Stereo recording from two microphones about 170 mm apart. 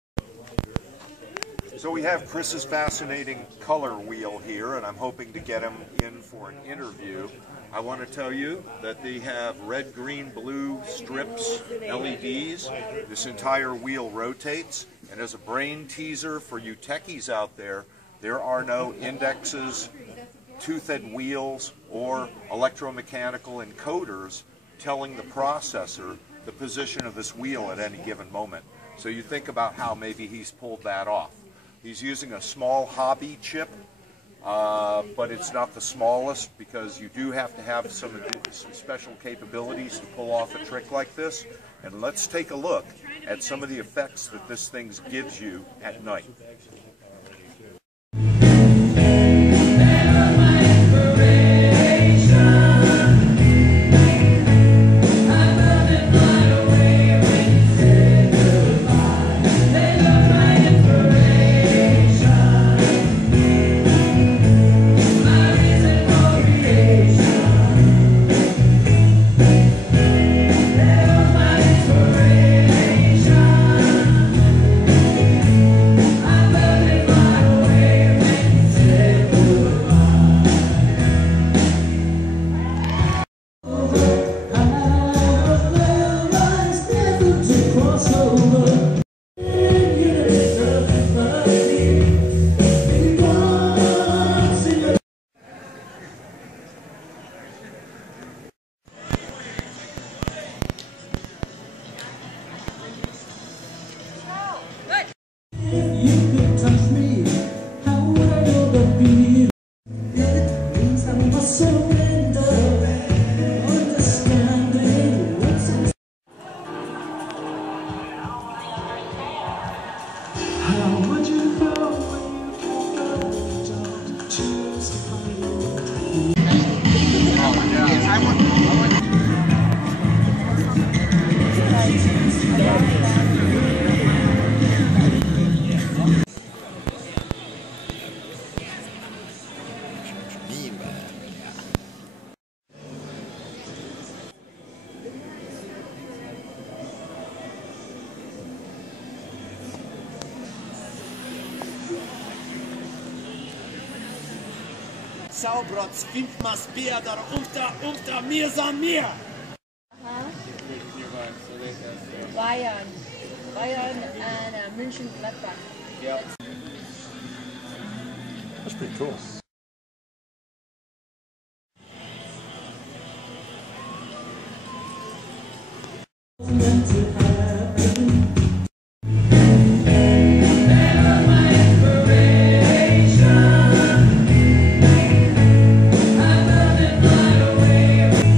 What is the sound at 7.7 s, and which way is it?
A man's voice, 10° right (ahead or behind).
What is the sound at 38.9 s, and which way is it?
Speech, 15° right (ahead or behind).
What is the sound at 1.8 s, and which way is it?
A man's voice, 15° right (ahead or behind).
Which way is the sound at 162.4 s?
40° right (ahead or behind).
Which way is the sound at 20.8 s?
10° right (ahead or behind).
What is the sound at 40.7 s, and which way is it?
Speech, 10° right (ahead or behind).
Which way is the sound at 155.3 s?
40° right (ahead or behind).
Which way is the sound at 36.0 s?
20° right (ahead or behind).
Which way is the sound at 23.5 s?
10° right (ahead or behind).